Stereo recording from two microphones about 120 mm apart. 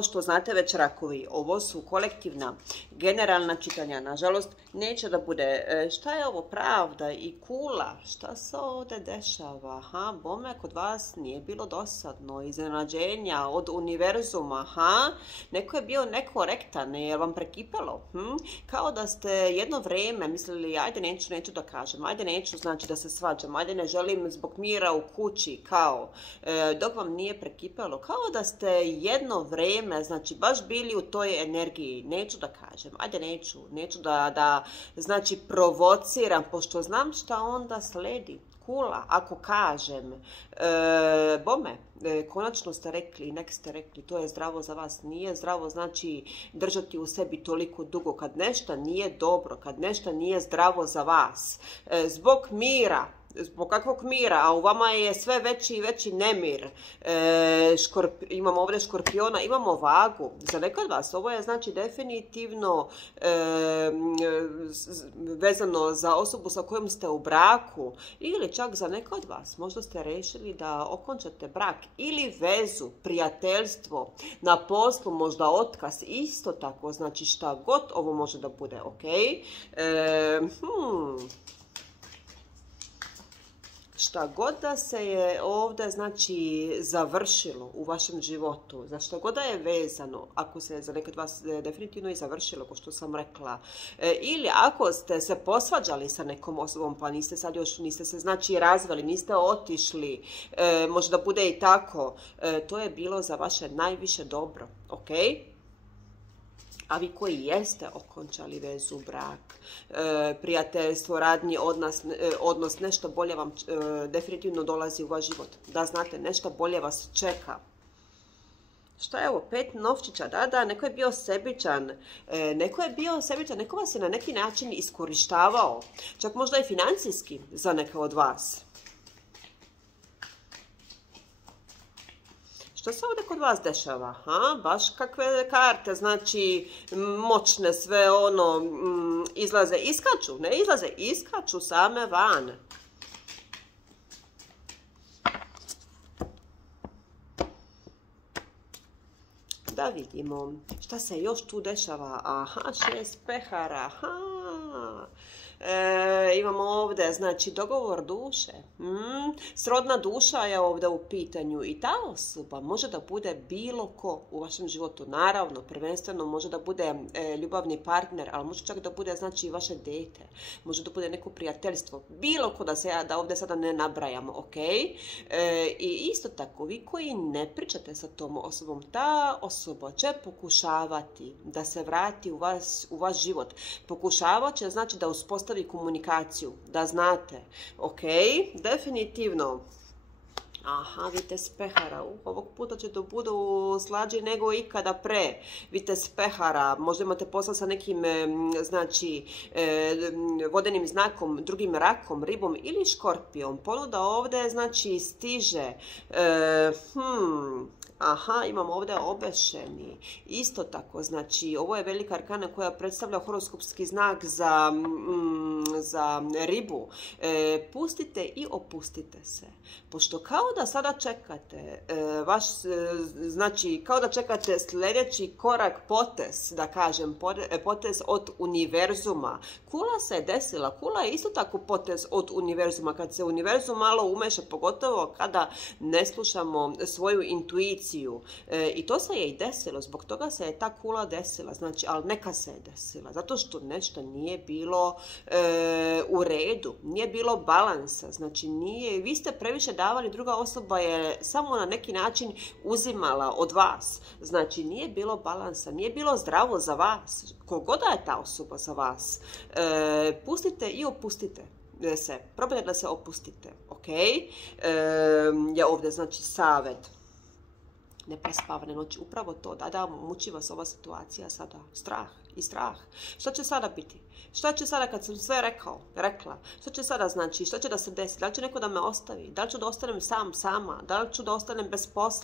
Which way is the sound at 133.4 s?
15° right (ahead or behind).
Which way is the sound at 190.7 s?
15° right (ahead or behind).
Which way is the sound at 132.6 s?
15° right (ahead or behind).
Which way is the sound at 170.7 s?
15° right (ahead or behind).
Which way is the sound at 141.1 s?
15° right (ahead or behind).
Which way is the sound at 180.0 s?
15° right (ahead or behind).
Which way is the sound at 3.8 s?
Centre (ahead or behind).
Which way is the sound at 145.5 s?
Centre (ahead or behind).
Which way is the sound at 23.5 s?
15° right (ahead or behind).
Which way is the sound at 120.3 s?
10° right (ahead or behind).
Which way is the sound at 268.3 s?
15° right (ahead or behind).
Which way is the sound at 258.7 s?
15° right (ahead or behind).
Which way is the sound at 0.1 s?
10° right (ahead or behind).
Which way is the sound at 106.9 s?
10° right (ahead or behind).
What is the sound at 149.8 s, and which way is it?
Speech, 15° right (ahead or behind).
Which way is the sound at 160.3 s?
15° right (ahead or behind).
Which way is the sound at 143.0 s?
15° left (ahead or behind).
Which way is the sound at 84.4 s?
15° right (ahead or behind).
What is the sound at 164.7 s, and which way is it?
Speech, 15° right (ahead or behind).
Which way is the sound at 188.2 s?
15° right (ahead or behind).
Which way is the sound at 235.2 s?
15° right (ahead or behind).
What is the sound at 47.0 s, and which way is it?
Speech, 15° right (ahead or behind).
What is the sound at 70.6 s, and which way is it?
A woman's voice, 15° right (ahead or behind).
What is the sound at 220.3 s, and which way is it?
Speech, 15° right (ahead or behind).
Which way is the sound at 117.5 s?
5° right (ahead or behind).